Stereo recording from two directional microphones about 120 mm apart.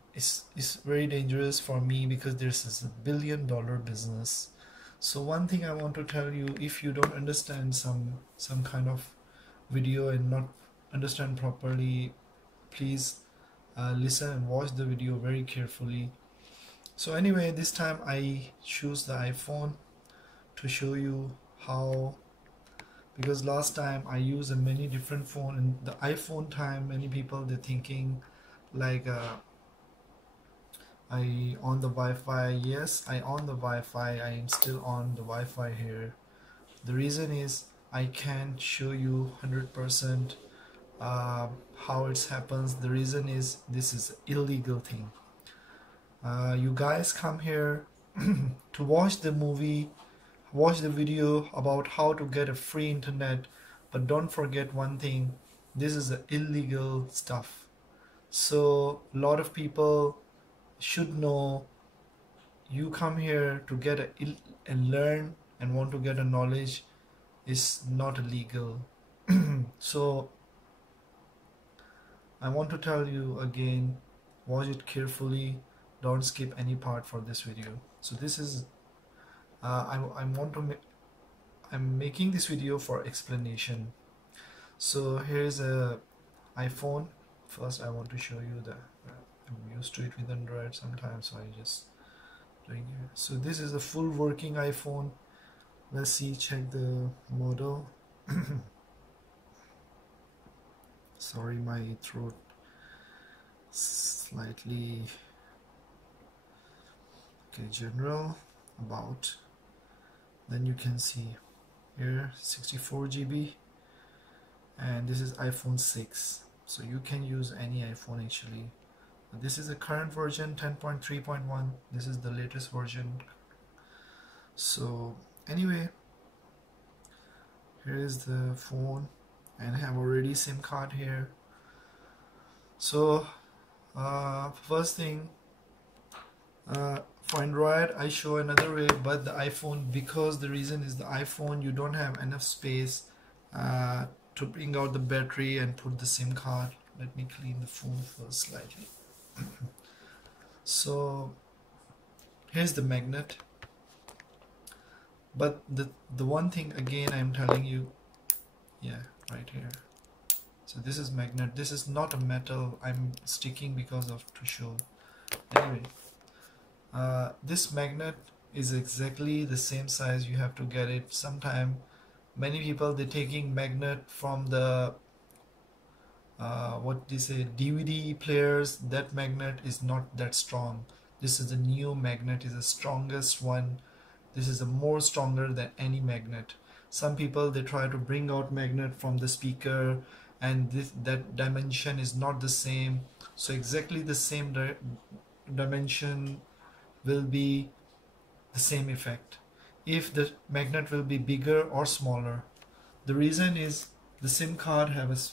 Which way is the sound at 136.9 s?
10° right (ahead or behind).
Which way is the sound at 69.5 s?
15° right (ahead or behind).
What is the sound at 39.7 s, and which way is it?
Speech, 5° right (ahead or behind).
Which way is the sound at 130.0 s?
10° right (ahead or behind).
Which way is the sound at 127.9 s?
20° right (ahead or behind).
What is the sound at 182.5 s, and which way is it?
A man's voice, 5° right (ahead or behind).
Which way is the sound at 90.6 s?
5° right (ahead or behind).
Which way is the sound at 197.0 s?
5° right (ahead or behind).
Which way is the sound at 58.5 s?
5° right (ahead or behind).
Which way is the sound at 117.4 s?
15° right (ahead or behind).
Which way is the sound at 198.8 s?
10° right (ahead or behind).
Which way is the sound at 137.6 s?
15° left (ahead or behind).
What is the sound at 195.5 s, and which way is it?
Speech, 15° left (ahead or behind).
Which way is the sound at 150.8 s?
Centre (ahead or behind).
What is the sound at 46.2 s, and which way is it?
Speech, 5° right (ahead or behind).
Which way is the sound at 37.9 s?
Centre (ahead or behind).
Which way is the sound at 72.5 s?
15° left (ahead or behind).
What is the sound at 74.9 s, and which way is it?
Speech, 15° right (ahead or behind).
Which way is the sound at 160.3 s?
Centre (ahead or behind).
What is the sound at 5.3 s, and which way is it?
Speech, 5° right (ahead or behind).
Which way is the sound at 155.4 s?
5° left (ahead or behind).